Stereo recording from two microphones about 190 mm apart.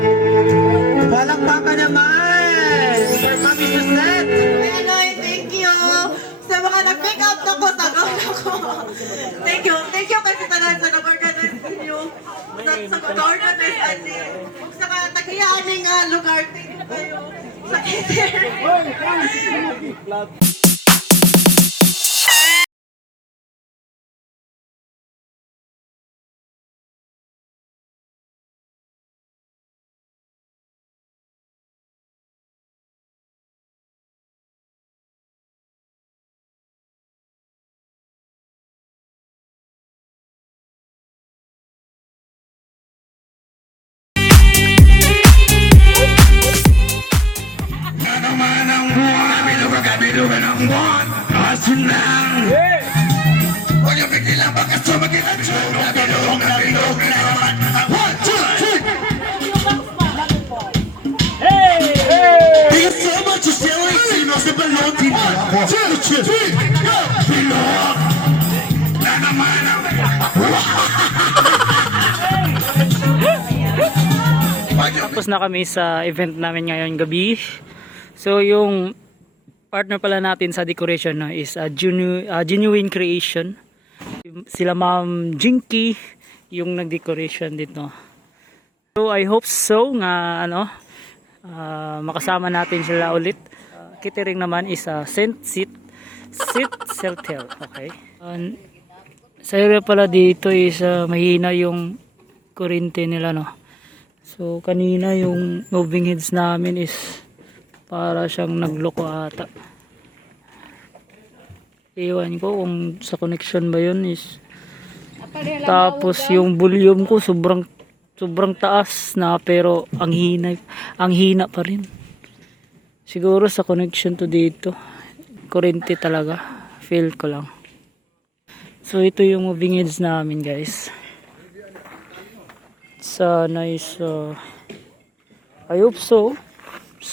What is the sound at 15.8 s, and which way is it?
A man's voice, 25° left (ahead or behind).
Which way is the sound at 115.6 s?
15° left (ahead or behind).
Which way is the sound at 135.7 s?
15° left (ahead or behind).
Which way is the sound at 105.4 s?
10° left (ahead or behind).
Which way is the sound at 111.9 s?
Centre (ahead or behind).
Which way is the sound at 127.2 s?
15° left (ahead or behind).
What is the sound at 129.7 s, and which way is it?
Speech, 30° left (ahead or behind).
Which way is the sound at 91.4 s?
15° left (ahead or behind).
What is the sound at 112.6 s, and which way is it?
Speech, 20° left (ahead or behind).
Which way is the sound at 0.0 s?
45° right (ahead or behind).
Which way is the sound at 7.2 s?
25° left (ahead or behind).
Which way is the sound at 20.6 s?
Centre (ahead or behind).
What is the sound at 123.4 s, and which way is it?
Speech, 20° left (ahead or behind).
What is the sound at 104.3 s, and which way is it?
Speech, 25° left (ahead or behind).